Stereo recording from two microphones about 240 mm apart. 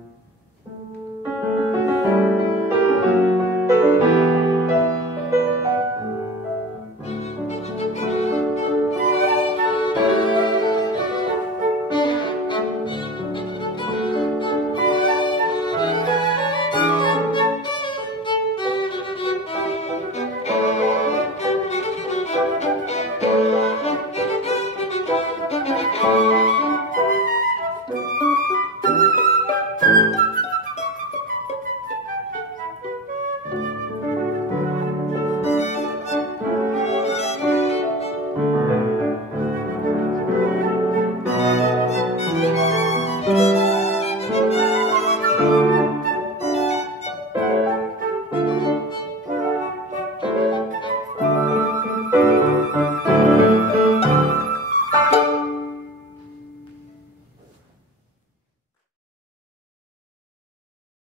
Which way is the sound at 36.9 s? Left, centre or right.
Left.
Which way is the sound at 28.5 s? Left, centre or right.
Right.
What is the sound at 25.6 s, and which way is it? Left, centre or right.
Music, left.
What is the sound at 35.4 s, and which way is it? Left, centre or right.
Music, left.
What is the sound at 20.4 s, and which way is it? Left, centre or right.
Violin, left.